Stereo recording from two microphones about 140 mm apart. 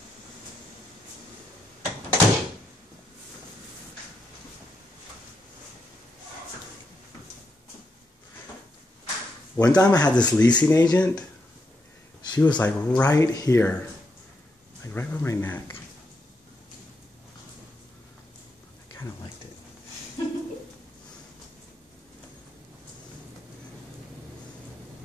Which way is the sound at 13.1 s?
25° left (ahead or behind).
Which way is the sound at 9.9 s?
30° left (ahead or behind).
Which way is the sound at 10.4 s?
10° left (ahead or behind).